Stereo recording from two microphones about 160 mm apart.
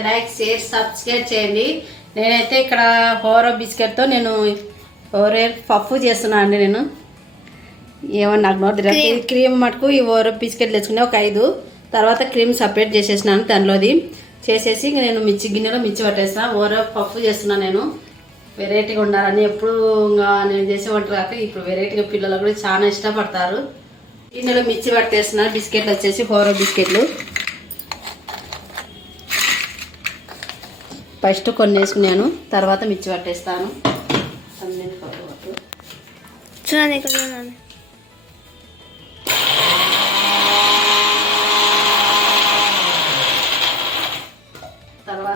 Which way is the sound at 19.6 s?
20° right (ahead or behind).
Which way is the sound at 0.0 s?
Centre (ahead or behind).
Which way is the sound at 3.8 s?
20° right (ahead or behind).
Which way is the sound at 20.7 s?
Centre (ahead or behind).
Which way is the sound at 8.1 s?
Centre (ahead or behind).